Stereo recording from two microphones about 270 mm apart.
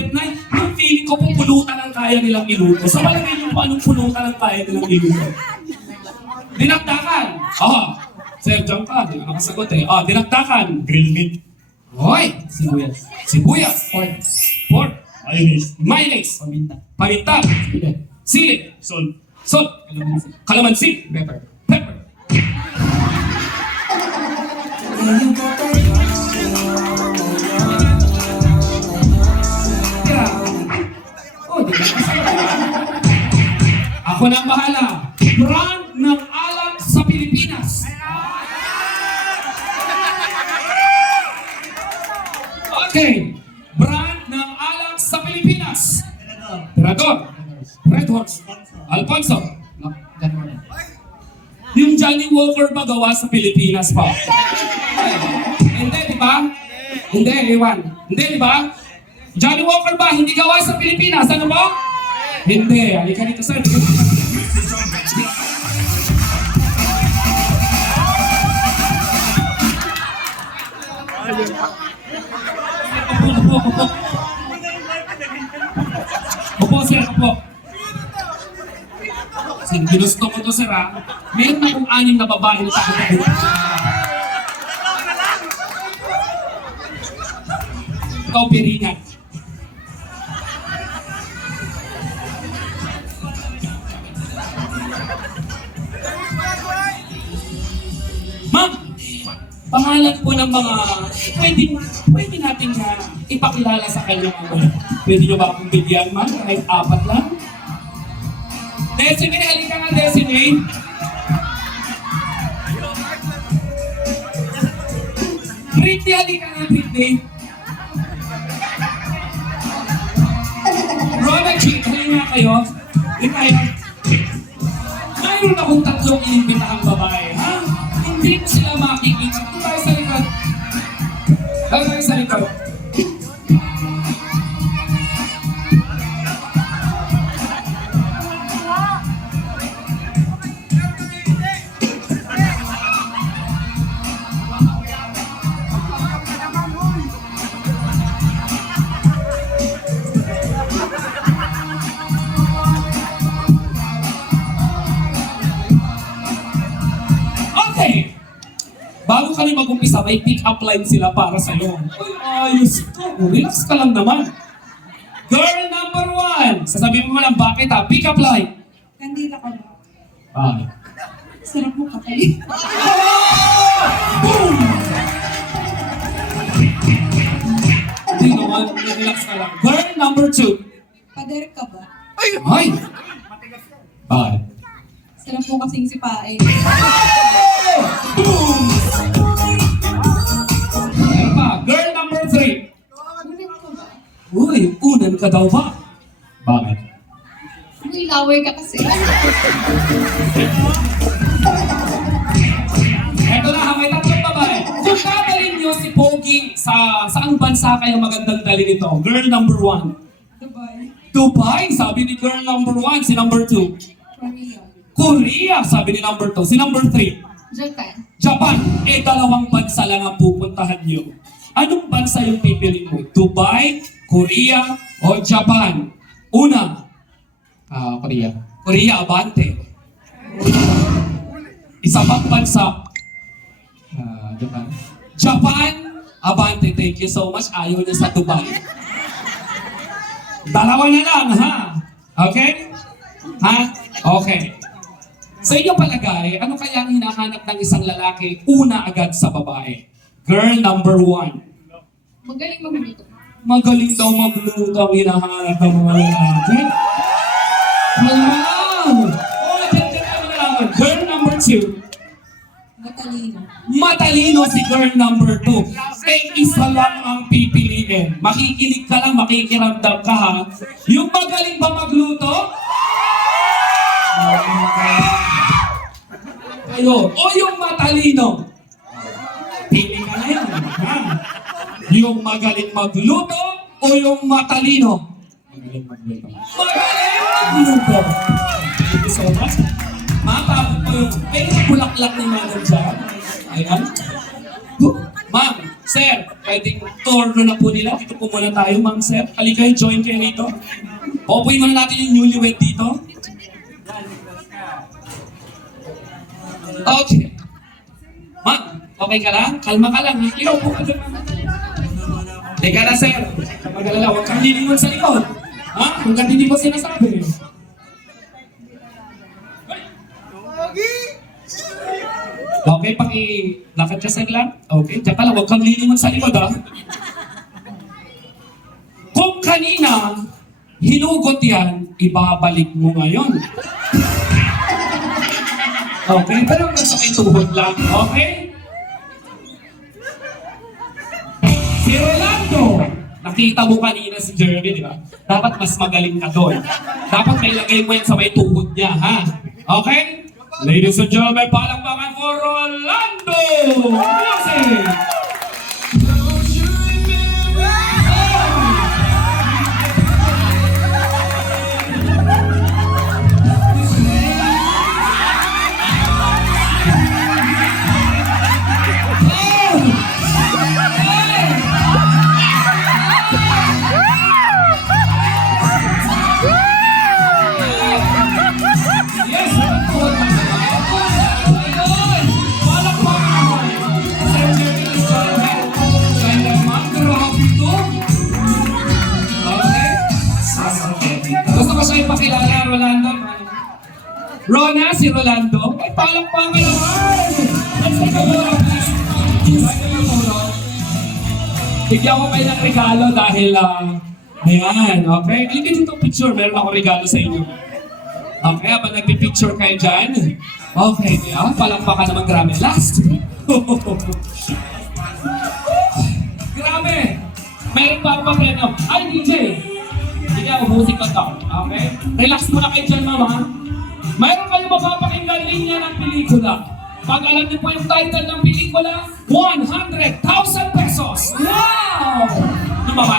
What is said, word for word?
Nay, yung feeling ko pong pulutan ang kaya nilang iluto. Sa palagay niyo po, anong pulutan ang kaya nilang iluto? Dinakdakan. Oo. Sir, jump ka. Hindi ka nakasagot eh. Oh, dinakdakan. Grilled meat. Hoy! Sibuyas. Sibuyas. Pork. Pork. Mayonnaise. Mayonnaise. Paminta. Paminta. Sili. Sili. Salt. Salt. Kalamansi. Kalamansi. Pepper. Pepper. Ako na ang bahala. Brand ng alak sa Pilipinas. Okay. Brand ng alak sa Pilipinas. Tirador. Red Horse. Alfonso. Yung Johnny Walker ba gawa sa Pilipinas pa? Hindi, di ba? Hindi, Iwan. Hindi, di ba? Johnny Walker ba hindi gawa sa Pilipinas? Ano ba? Hindi. Halika dito, sir. Opo, opo, opo. Opo, sir, opo. Sir, ginusto ko to, sir, ha? Meron na kong anim na babae na takot. Ikaw, piringan. Ma'am, pangalan po ng mga pwede, pwede natin uh, ipakilala sa kanya. Pwede nyo ba akong bigyan, ma'am? Kahit apat lang? Desiree, halika nga, Desiree. Britney, halika nga, Britney. Rona Chick, halika nga kayo. Halika kayo. Mayroon akong tatlong inimbitahang babae, ha? Hindi mo sila makikita. Ito tayo sa likod. Ito tayo sa likod. Bago ka rin mag-umpisa, may pick-up line sila para sa'yo. Ay, ayos ko. Relax ka lang naman. Girl number one. Sasabihin mo lang, bakit ha? Pick-up line. Kandila ka ba? Ah. Sarap mo kapay. Boom! Hindi naman, relax ka lang. Girl number two. Pader ka ba? Ay! Ay! Bakit? Sarap mo kasing sipain. Boom! Girl number three. Uy, unan ka daw ba? Bakit? Uy, laway ka kasi. Eto na, may tatlong babae. Kung dadalhin nyo si Pogi sa saang bansa kayo magandang dalhin ito? Girl number one. Dubai. Dubai, sabi ni girl number one. Si number two? Korea. Korea, sabi ni number two. Si number three? Japan. Japan. Eh, dalawang bansa lang ang pupuntahan nyo. Anong bansa yung pipili mo? Dubai, Korea, o Japan? Una, Uh, Korea. Korea, abante. Isa pang bansa. Uh, Japan. Japan, abante. Thank you so much. Ayaw niya sa Dubai. Dalawa na lang, ha? Okay? Ha? Okay. Sa inyong palagay, ano kaya ang hinahanap ng isang lalaki una agad sa babae? Girl number one. Magaling magluto. Magaling daw magluto ang hinahanap ng mga lalaki. Wow! Oh, dyan dyan naman naman. Girl number two. Matalino. Matalino si girl number two. Eh, isa lang ang pipiliin. Makikinig ka lang, makikiramdam ka, ha? Yung magaling ba magluto? Kayo. O yung matalino? Pili ka na yan, ha? Yung magaling magluto o yung matalino? Magaling magluto. Magaling magluto. Thank you so much. Matapos po yung, eh, bulaklak ni Madam dyan. Ayan. Ma'am, sir, pwedeng torno na po nila. Dito po muna tayo, ma'am, sir. Halika kayo, join kayo dito. Opuin muna natin yung newlywed dito. Okay. Ma'am, okay ka lang? Kalma ka lang. Ikaw po ka dyan, ma'am. Teka na, sir. Magalala, huwag kang lilingon sa likod. Ha? Hanggang hindi ko sinasabi. Okay, paki-lakad ka, sir lang. Okay, teka lang, huwag kang lilingon sa likod, ha? Kung kanina, hinugot yan, ibabalik mo ngayon. Okay, pero nasa may tuhod lang. Okay? Si Rolando, nakita mo kanina si Jeremy, di ba? Dapat mas magaling ka doon. Dapat may lagay mo yan sa may tuhod niya, ha? Okay? Ladies and gentlemen, palakpakan for Rolando! Music! Pakilala, Rolando. Rona, si Rolando. Ay, palakpakan ka naman! Let's take a photo, please. Let's take a photo. Bigyan ko kayo ng regalo dahil, uh, ayan, okay? Hindi dito picture, meron ako regalo sa inyo. Okay, habang nagpipicture kayo dyan. Okay, yeah, palakpakan naman, grabe. Last. Grabe! Meron pa pa preno. Ay, D J! Hindi ako music pa to. Okay? Relax muna kayo dyan, mama. Mayroon kayo mapapakinggan linya ng pelikula. Pag alam niyo po yung title ng pelikula, one hundred thousand pesos! Wow!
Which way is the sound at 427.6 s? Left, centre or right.
Left.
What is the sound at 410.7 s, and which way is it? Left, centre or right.
Speech, centre.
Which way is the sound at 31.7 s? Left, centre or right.
Centre.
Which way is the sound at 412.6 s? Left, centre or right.
Centre.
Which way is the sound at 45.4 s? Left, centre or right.
Centre.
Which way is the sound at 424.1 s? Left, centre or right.
Left.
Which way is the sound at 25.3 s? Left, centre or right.
Centre.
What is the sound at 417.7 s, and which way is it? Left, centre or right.
Speech, centre.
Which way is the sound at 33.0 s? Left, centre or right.
Centre.